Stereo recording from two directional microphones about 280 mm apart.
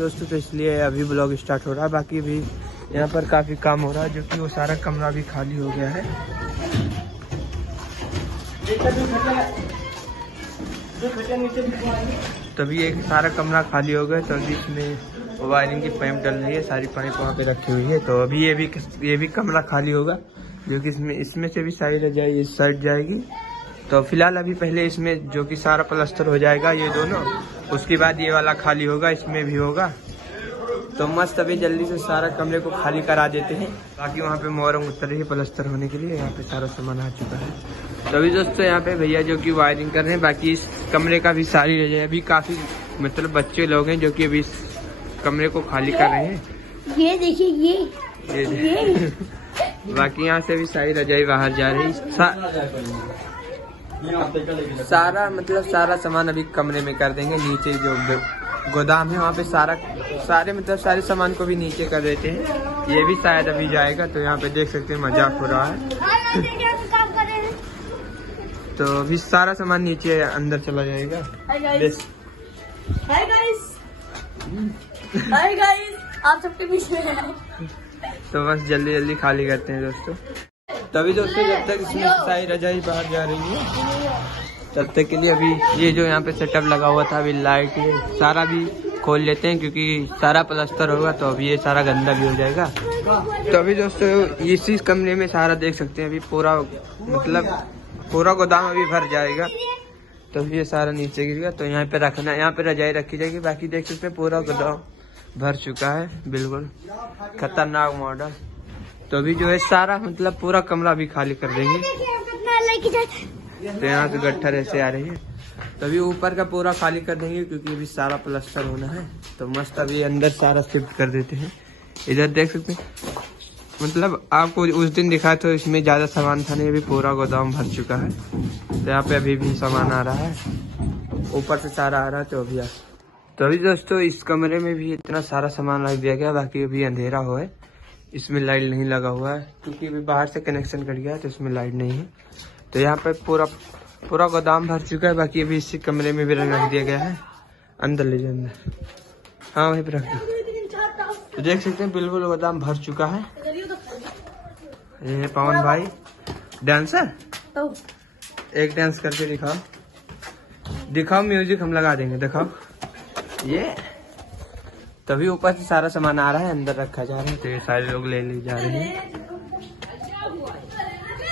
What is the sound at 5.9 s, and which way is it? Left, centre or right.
Music, centre.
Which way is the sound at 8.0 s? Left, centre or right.
Centre.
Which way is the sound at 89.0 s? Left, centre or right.
Centre.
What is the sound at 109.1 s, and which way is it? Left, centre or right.
A man's voice, centre.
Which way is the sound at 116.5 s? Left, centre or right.
Centre.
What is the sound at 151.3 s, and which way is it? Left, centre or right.
A man's voice, centre.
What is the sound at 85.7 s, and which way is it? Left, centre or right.
A man's voice, centre.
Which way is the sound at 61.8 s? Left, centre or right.
Centre.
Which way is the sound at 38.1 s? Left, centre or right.
Centre.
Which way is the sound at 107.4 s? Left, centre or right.
Centre.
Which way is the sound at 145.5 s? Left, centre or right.
Centre.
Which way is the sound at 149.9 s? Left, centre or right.
Centre.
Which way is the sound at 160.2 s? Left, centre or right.
Centre.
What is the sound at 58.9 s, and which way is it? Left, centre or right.
Speech, centre.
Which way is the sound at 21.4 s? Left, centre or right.
Centre.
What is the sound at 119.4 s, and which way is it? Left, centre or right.
A man's voice, centre.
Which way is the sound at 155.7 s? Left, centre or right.
Centre.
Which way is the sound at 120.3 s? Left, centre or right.
Right.